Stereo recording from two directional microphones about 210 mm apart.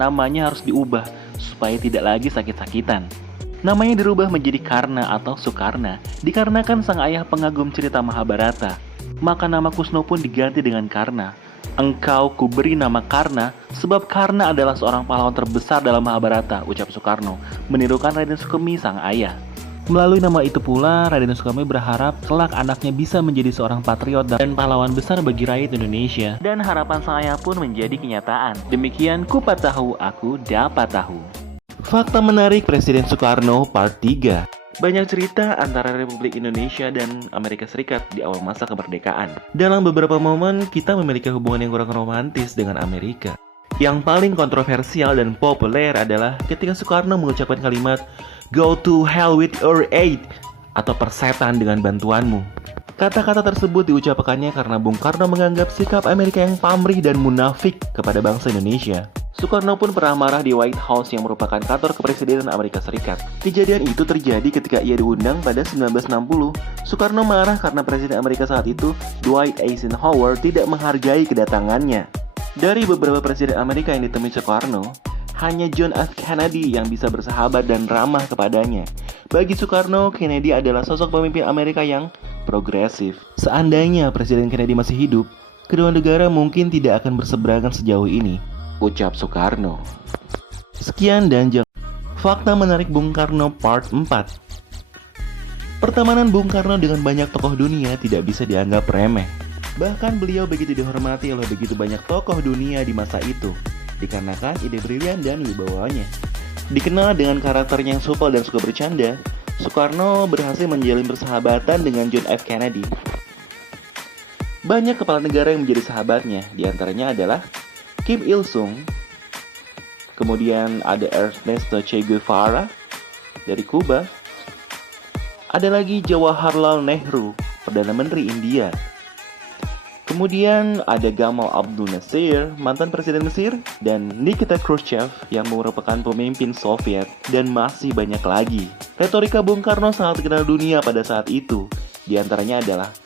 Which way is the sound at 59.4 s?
25° right (ahead or behind).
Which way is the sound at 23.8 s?
30° right (ahead or behind).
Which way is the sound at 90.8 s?
45° right (ahead or behind).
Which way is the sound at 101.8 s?
35° right (ahead or behind).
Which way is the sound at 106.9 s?
40° right (ahead or behind).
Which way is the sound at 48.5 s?
25° right (ahead or behind).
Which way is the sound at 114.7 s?
25° right (ahead or behind).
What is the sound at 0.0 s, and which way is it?
Speech, 25° right (ahead or behind).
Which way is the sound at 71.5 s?
25° right (ahead or behind).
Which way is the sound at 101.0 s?
45° right (ahead or behind).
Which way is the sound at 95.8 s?
30° right (ahead or behind).